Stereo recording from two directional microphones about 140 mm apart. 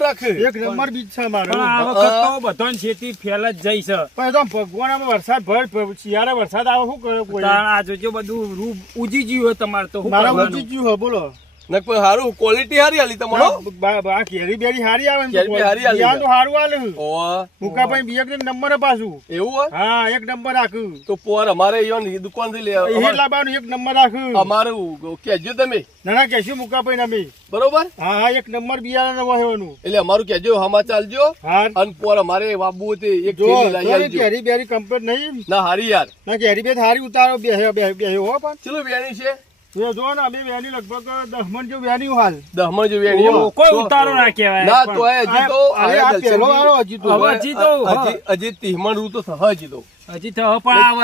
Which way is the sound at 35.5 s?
5° right (ahead or behind).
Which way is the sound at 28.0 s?
65° right (ahead or behind).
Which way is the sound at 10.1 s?
25° right (ahead or behind).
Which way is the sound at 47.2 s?
20° right (ahead or behind).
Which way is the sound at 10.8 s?
40° right (ahead or behind).